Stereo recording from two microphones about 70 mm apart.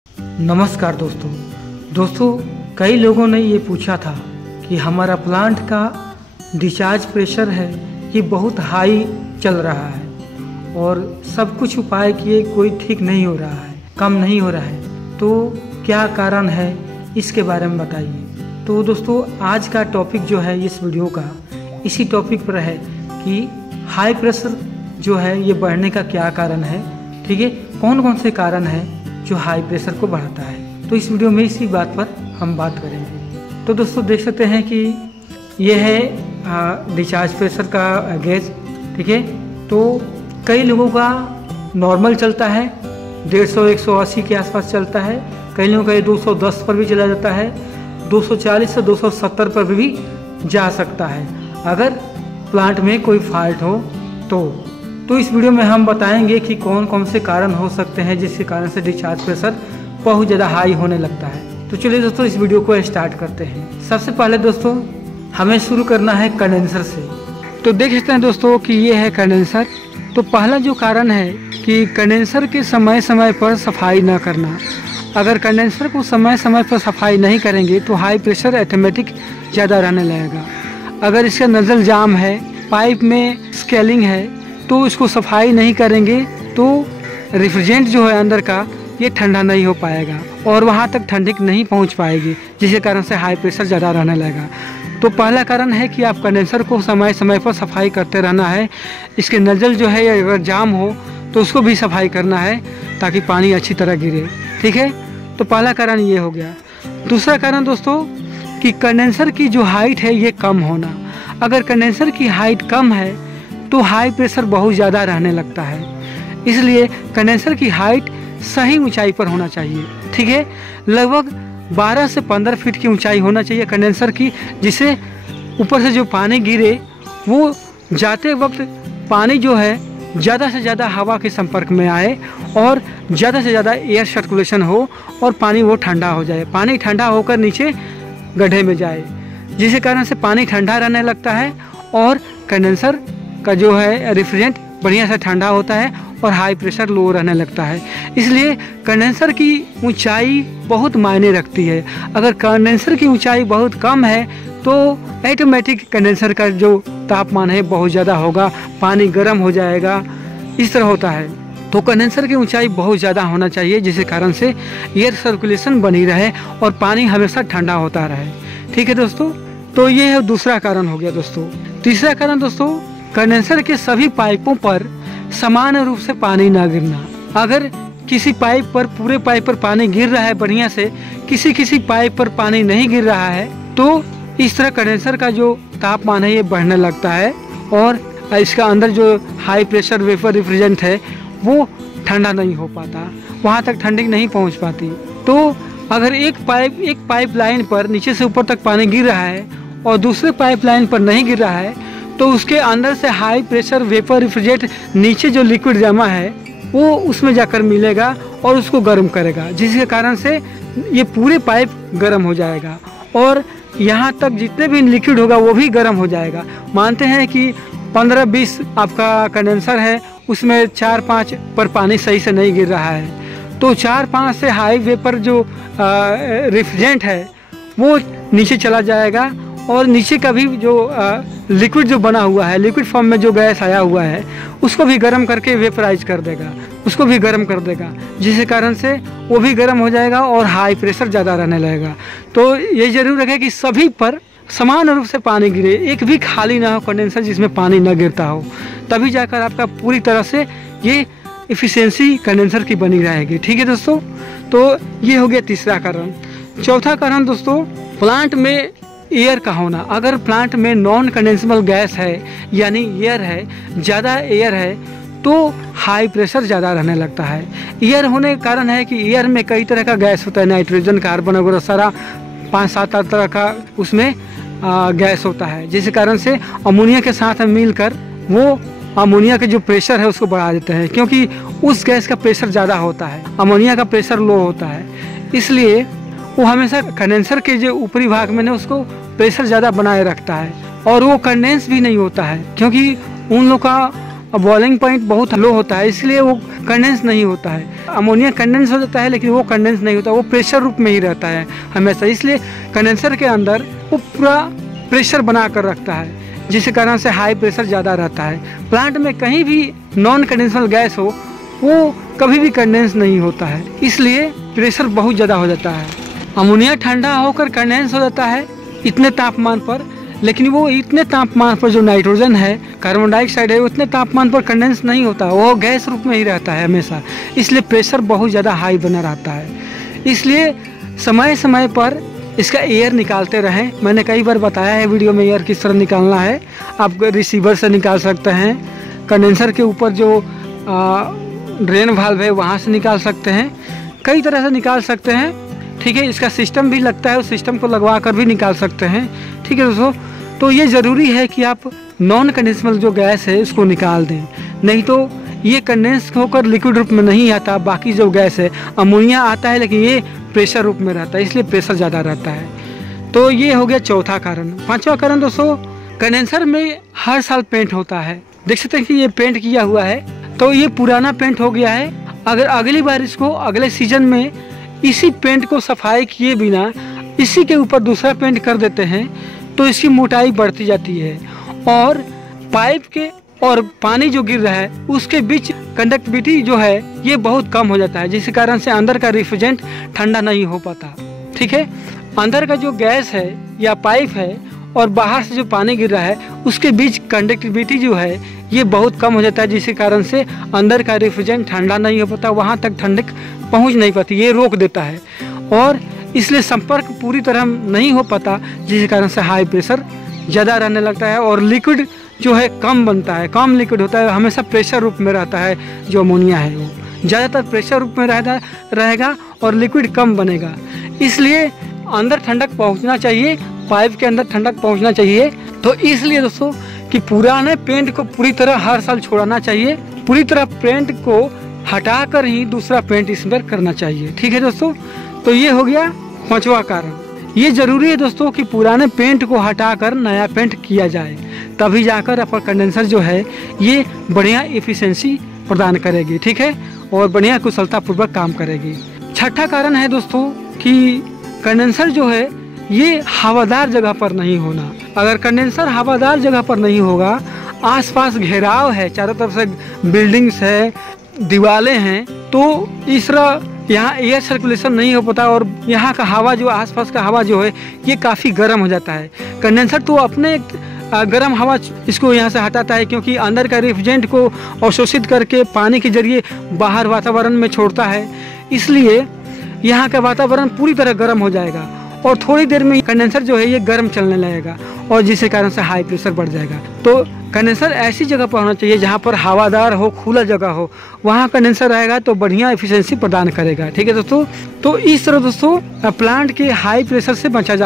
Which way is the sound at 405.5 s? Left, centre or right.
Centre.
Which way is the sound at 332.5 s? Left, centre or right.
Right.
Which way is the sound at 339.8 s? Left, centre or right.
Centre.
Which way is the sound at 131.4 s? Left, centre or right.
Centre.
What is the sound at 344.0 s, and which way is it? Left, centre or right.
Speech, right.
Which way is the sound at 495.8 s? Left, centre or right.
Right.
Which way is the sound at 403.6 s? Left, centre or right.
Centre.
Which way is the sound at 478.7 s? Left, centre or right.
Right.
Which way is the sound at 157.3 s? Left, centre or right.
Right.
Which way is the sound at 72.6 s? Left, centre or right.
Right.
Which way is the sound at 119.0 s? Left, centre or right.
Right.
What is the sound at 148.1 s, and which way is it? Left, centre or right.
Speech, right.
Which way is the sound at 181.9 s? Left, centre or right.
Centre.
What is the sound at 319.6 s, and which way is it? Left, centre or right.
Music, centre.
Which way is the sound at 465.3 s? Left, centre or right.
Centre.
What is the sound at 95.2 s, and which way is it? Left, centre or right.
Speech, right.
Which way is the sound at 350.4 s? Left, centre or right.
Right.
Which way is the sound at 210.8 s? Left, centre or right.
Centre.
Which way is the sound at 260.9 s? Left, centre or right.
Right.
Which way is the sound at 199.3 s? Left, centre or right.
Centre.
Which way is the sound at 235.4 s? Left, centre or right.
Centre.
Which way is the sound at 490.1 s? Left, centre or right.
Right.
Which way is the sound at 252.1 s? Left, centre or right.
Centre.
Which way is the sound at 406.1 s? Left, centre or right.
Right.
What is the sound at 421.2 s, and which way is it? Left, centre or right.
Speech, centre.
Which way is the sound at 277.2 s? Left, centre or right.
Right.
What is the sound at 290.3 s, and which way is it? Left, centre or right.
Music, centre.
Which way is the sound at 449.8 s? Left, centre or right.
Centre.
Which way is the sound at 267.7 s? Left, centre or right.
Right.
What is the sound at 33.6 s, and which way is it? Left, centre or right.
Speech, right.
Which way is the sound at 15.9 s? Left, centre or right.
Right.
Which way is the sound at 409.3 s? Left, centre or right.
Centre.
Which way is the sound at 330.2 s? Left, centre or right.
Right.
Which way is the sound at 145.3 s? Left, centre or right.
Centre.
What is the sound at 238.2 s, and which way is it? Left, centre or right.
Speech, right.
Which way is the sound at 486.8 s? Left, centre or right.
Right.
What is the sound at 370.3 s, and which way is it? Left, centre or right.
Speech, centre.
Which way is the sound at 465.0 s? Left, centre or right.
Centre.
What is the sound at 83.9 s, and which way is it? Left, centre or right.
Speech, right.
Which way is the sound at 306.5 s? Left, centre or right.
Right.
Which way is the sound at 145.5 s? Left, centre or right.
Centre.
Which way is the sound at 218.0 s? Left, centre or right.
Right.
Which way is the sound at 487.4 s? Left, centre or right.
Right.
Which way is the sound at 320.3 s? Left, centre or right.
Right.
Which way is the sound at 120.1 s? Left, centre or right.
Right.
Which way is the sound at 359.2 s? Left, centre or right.
Centre.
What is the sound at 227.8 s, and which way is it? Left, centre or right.
Speech, right.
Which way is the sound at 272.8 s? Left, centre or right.
Centre.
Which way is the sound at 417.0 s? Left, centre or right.
Right.